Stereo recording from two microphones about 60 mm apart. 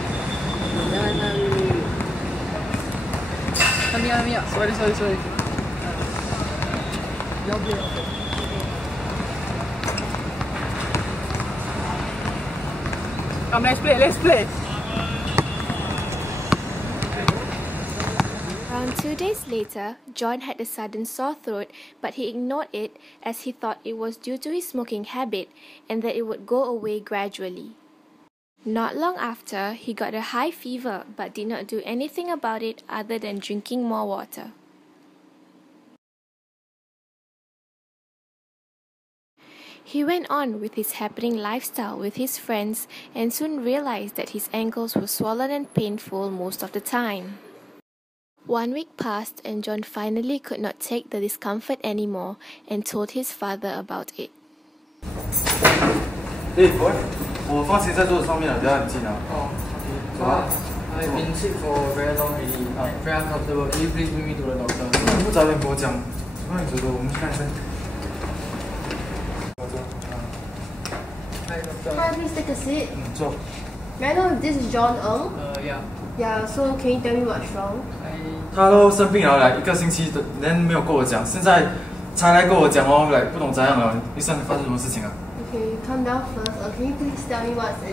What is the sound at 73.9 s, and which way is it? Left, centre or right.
A woman's voice, centre.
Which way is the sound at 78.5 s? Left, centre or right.
Centre.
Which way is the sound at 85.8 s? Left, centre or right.
Centre.